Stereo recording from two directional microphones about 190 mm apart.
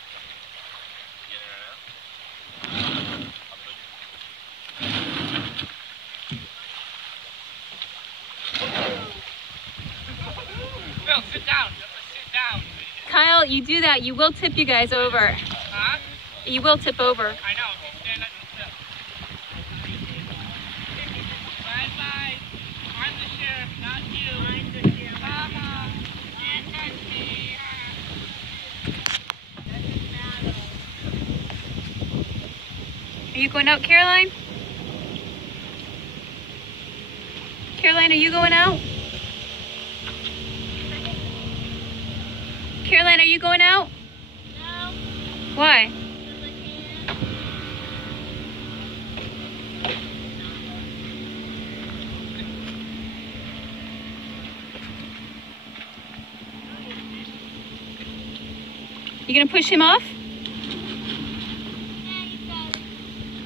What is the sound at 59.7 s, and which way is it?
Speech, 10° left (ahead or behind).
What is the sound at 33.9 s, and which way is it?
Speech, centre (ahead or behind).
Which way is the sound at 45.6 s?
5° left (ahead or behind).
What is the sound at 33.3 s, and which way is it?
Vehicle, centre (ahead or behind).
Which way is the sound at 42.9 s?
5° left (ahead or behind).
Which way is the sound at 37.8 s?
20° left (ahead or behind).